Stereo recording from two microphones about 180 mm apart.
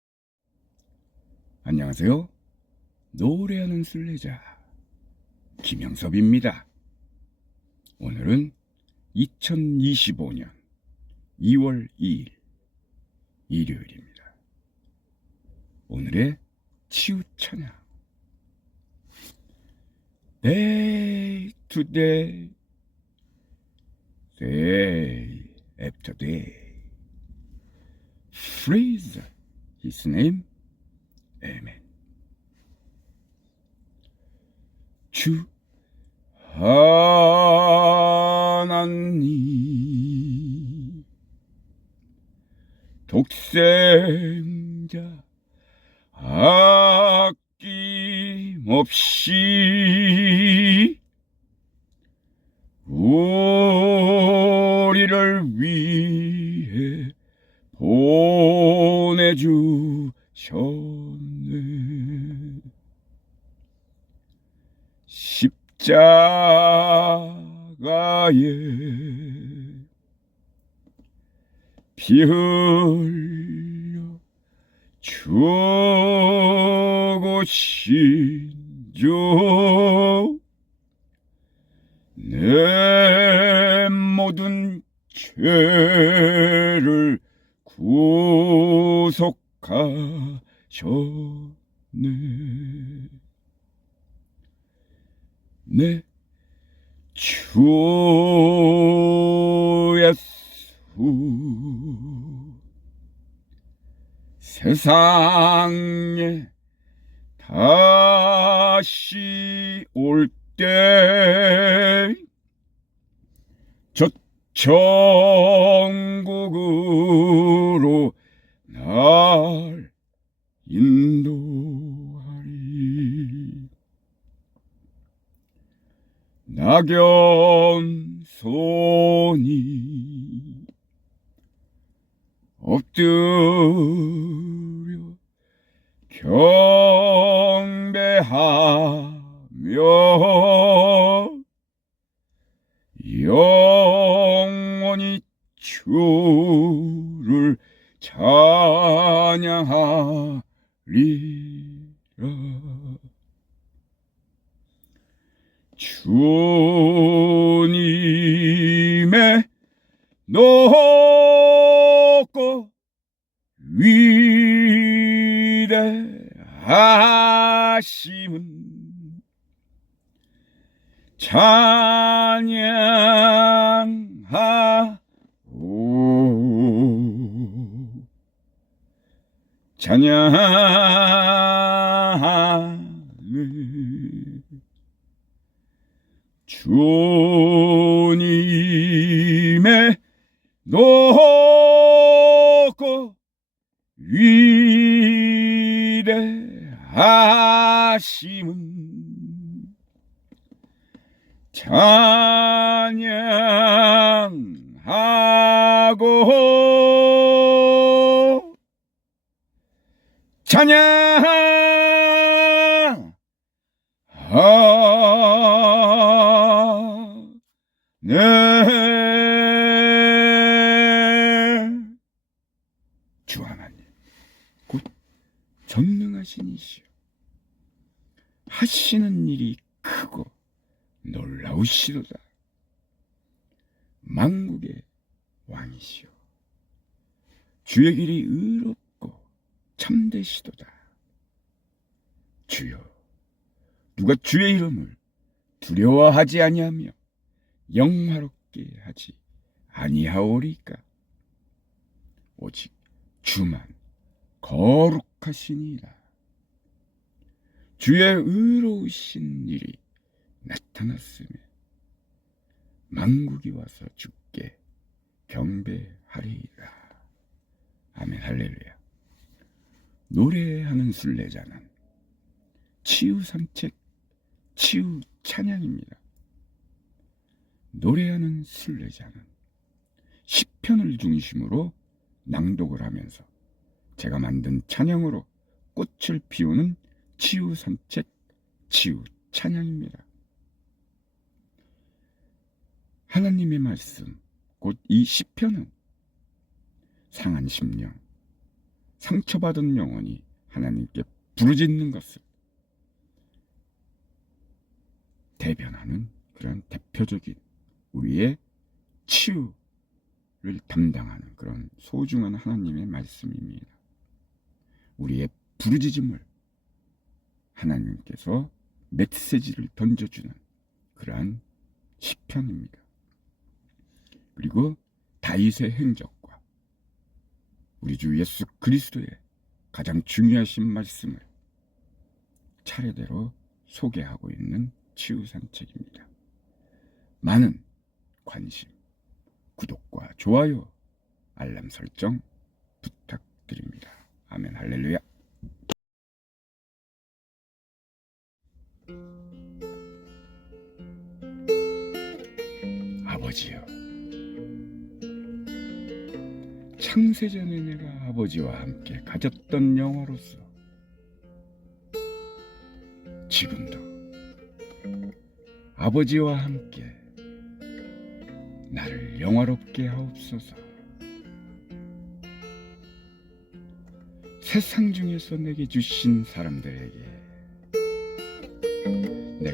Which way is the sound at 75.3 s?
55° right (ahead or behind).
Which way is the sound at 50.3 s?
10° left (ahead or behind).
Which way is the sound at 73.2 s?
15° left (ahead or behind).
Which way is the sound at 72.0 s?
15° left (ahead or behind).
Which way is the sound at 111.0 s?
15° left (ahead or behind).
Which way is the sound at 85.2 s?
15° left (ahead or behind).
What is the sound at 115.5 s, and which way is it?
Mantra, 10° left (ahead or behind).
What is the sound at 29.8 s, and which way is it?
Mantra, 15° left (ahead or behind).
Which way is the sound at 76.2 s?
15° left (ahead or behind).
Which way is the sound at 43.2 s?
15° left (ahead or behind).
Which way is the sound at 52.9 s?
15° left (ahead or behind).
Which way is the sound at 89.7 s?
15° left (ahead or behind).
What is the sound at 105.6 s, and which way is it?
Mantra, 40° right (ahead or behind).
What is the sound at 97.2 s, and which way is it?
Mantra, 10° left (ahead or behind).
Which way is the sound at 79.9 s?
15° left (ahead or behind).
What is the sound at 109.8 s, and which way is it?
Speech, 15° left (ahead or behind).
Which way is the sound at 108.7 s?
15° left (ahead or behind).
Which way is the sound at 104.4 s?
15° left (ahead or behind).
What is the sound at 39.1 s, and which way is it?
Mantra, 15° left (ahead or behind).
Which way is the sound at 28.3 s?
15° left (ahead or behind).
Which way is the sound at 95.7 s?
10° left (ahead or behind).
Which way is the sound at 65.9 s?
15° left (ahead or behind).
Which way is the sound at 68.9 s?
15° left (ahead or behind).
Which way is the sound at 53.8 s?
15° left (ahead or behind).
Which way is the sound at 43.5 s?
15° left (ahead or behind).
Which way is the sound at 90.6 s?
10° left (ahead or behind).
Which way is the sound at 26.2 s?
10° left (ahead or behind).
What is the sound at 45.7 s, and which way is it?
Gasp, 15° left (ahead or behind).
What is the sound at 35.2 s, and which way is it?
Mantra, 10° left (ahead or behind).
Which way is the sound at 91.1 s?
15° left (ahead or behind).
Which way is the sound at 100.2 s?
15° left (ahead or behind).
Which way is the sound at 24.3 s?
15° left (ahead or behind).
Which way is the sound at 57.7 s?
15° left (ahead or behind).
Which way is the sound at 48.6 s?
15° left (ahead or behind).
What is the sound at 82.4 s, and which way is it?
Cattle, 15° left (ahead or behind).